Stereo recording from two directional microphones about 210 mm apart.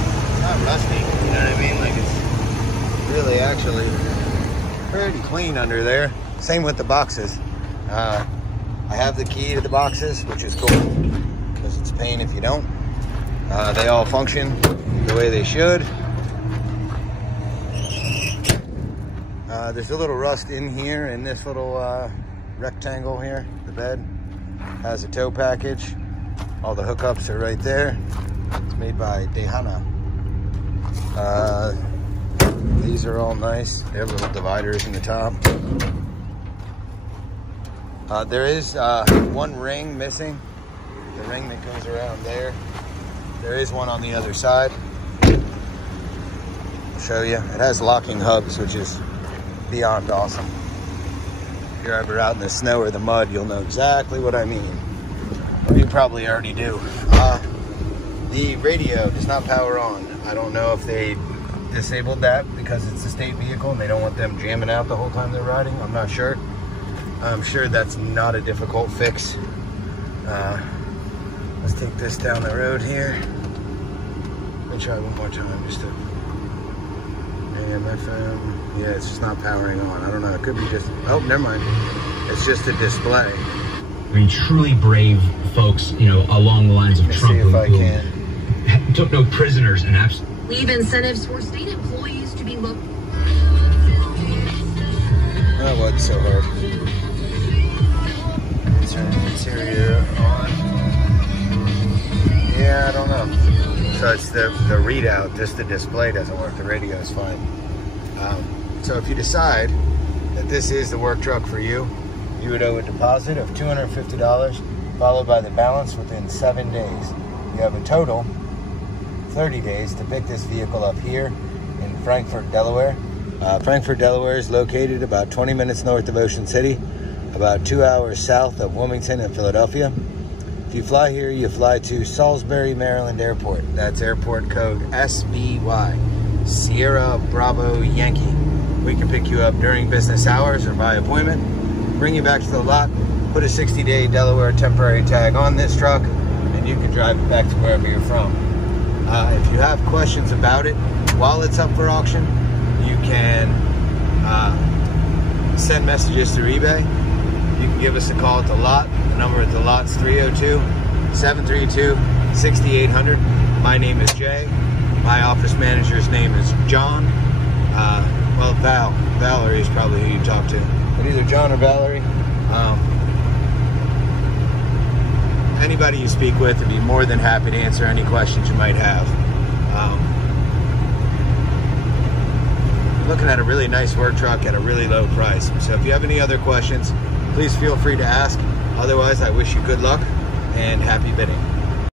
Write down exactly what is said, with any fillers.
not rusty, you know what I mean? Like it's really actually pretty clean under there. Same with the boxes. Uh, I have the key to the boxes, which is cool because it's a pain if you don't. Uh, they all function the way they should. Uh, there's a little rust in here in this little uh, rectangle here. The bed has a tow package. All the hookups are right there. It's made by Dehana. Uh, these are all nice. They have little dividers in the top. Uh, there is uh, one ring missing. The ring that goes around there. There is one on the other side. I'll show you. It has locking hubs, which is beyond awesome. If you're ever out in the snow or the mud, you'll know exactly what I mean. Or you probably already do. Uh, the radio does not power on. I don't know if they disabled that because it's a state vehicle and they don't want them jamming out the whole time they're riding. I'm not sure. I'm sure that's not a difficult fix. Uh, let's take this down the road here. Let me try one more time just to A M F M. Yeah, it's just not powering on. I don't know. It could be just... Oh, never mind. It's just a display. I mean, truly brave folks, you know, along the lines of Let's Trump. See if who, I can. Took no prisoners and abs- Leave incentives for state employees to be low. That wasn't so hard. Turn the interior on. Yeah, I don't know. So it's the, the readout, just the display doesn't work. The radio is fine. Um, so if you decide that this is the work truck for you, you would owe a deposit of two hundred fifty dollars, followed by the balance within seven days. You have a total thirty days to pick this vehicle up here in Frankfort, Delaware. Uh, Frankfort, Delaware is located about twenty minutes north of Ocean City, about two hours south of Wilmington and Philadelphia. If you fly here, you fly to Salisbury, Maryland Airport. That's airport code S B Y, Sierra Bravo Yankee. We can pick you up during business hours or by appointment, bring you back to the lot, put a sixty day Delaware temporary tag on this truck, and you can drive it back to wherever you're from. Uh, if you have questions about it while it's up for auction, you can uh, send messages through eBay. You can give us a call at the lot. The number at the lot is three oh two, seven three two, six eight zero zero. My name is Jay. My office manager's name is John. Uh, well, Val. Valerie is probably who you talk to. But either John or Valerie. Um, anybody you speak with would be more than happy to answer any questions you might have. Um, looking at a really nice work truck at a really low price. So if you have any other questions, please feel free to ask. Otherwise, I wish you good luck and happy bidding.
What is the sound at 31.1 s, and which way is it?
Speech, 15° left (ahead or behind).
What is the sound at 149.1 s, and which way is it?
Speech, 35° left (ahead or behind).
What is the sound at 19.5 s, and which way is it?
Speech, 10° left (ahead or behind).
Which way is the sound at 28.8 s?
15° right (ahead or behind).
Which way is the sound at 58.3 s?
25° left (ahead or behind).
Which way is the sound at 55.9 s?
Centre (ahead or behind).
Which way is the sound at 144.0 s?
15° left (ahead or behind).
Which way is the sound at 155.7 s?
35° left (ahead or behind).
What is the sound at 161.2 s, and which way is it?
Speech, 25° left (ahead or behind).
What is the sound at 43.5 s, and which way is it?
Speech, 15° left (ahead or behind).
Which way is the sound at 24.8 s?
5° left (ahead or behind).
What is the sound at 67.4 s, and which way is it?
Speech, 20° right (ahead or behind).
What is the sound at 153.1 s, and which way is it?
Speech, 30° left (ahead or behind).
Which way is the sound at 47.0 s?
15° left (ahead or behind).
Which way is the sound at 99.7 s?
5° left (ahead or behind).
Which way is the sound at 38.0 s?
Centre (ahead or behind).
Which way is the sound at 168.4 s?
35° left (ahead or behind).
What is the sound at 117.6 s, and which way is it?
Speech, 30° left (ahead or behind).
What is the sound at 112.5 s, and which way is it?
Speech, 35° left (ahead or behind).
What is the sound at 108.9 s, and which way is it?
Speech, 20° left (ahead or behind).